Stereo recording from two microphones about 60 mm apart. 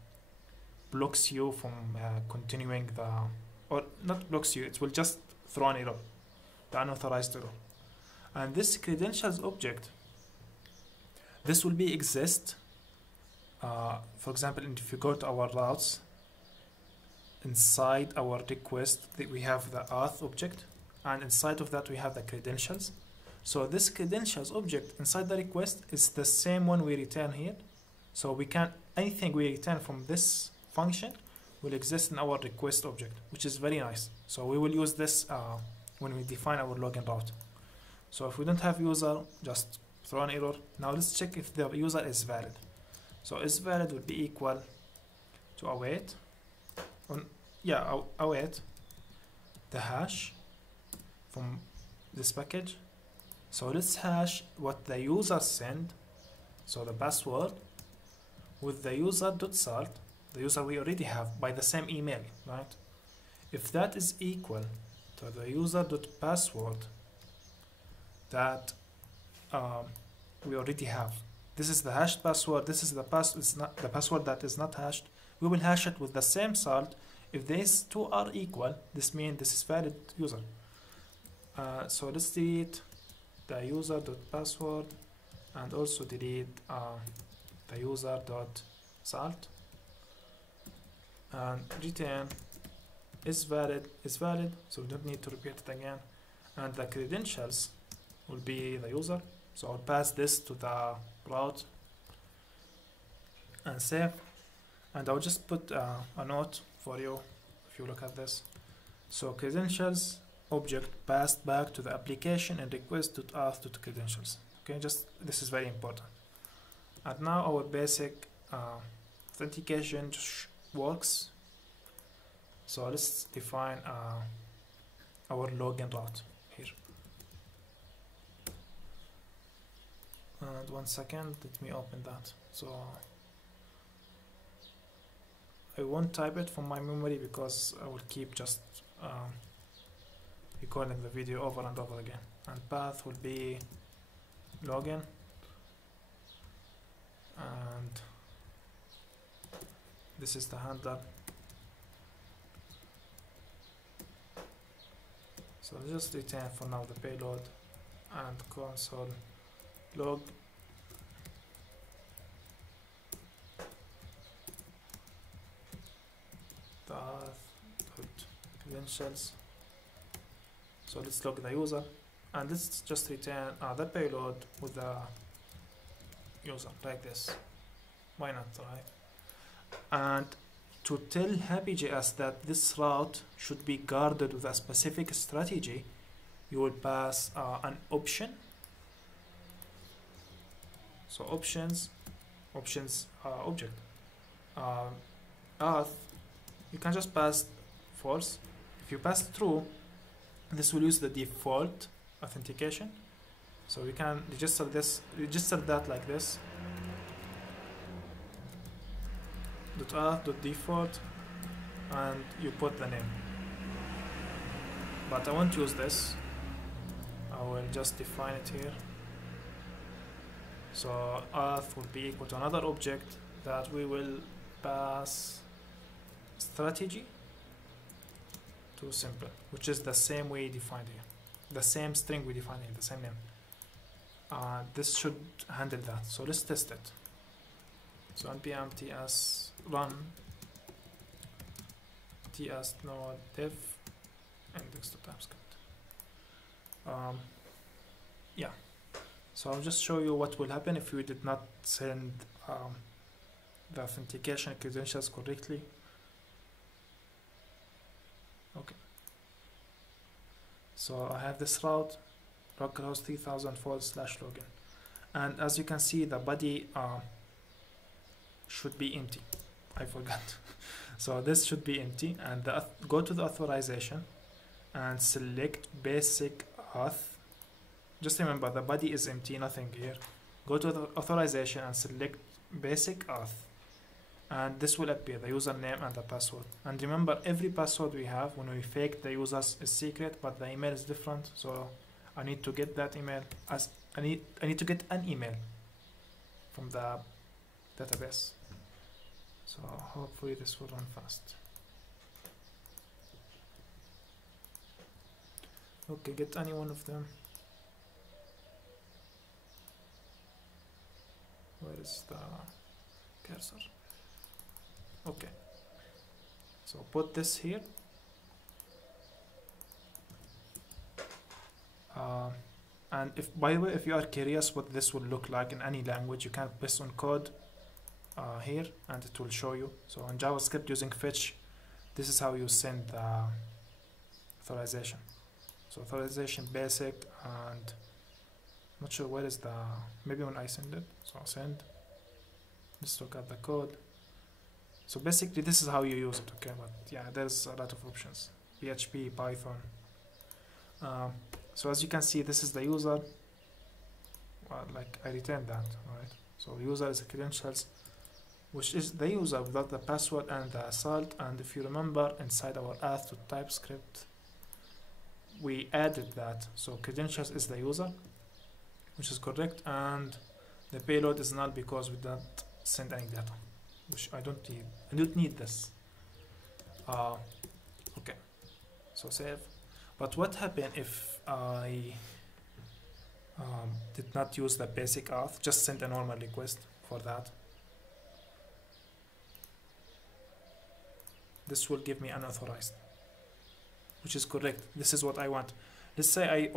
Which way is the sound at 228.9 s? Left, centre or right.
Centre.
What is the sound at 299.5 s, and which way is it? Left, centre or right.
Speech, left.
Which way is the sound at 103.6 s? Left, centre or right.
Centre.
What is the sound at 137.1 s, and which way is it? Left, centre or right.
Speech, centre.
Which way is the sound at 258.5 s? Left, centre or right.
Left.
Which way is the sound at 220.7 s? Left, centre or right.
Centre.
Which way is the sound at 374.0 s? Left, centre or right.
Centre.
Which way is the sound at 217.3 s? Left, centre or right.
Centre.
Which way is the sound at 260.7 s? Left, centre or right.
Centre.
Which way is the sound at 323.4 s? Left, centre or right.
Centre.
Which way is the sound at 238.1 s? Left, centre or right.
Centre.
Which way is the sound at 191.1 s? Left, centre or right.
Centre.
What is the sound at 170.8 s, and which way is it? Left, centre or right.
Speech, centre.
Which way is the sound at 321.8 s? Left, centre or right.
Centre.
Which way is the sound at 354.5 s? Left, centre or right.
Centre.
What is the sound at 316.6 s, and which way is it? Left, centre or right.
Speech, centre.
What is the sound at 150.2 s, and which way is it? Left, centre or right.
Speech, centre.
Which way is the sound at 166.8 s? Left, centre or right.
Centre.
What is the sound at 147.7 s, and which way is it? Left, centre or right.
Speech, left.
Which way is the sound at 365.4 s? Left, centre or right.
Centre.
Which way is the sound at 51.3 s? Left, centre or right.
Centre.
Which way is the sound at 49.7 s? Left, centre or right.
Centre.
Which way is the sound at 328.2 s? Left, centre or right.
Centre.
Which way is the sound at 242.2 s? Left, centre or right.
Centre.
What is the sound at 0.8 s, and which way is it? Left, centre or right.
Speech, centre.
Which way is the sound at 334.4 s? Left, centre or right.
Centre.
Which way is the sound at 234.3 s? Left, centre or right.
Centre.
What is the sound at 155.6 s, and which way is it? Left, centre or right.
Speech, centre.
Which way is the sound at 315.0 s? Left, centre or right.
Centre.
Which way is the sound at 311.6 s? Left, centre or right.
Centre.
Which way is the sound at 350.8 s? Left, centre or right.
Centre.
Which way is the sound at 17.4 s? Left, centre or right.
Centre.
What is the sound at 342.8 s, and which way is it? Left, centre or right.
Speech, centre.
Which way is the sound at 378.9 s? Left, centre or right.
Centre.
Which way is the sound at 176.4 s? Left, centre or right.
Centre.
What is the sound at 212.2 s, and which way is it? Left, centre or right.
Speech, centre.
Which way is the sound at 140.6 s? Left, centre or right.
Centre.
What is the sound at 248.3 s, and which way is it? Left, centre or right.
Speech, centre.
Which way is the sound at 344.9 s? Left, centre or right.
Centre.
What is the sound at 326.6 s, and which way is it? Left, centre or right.
Speech, centre.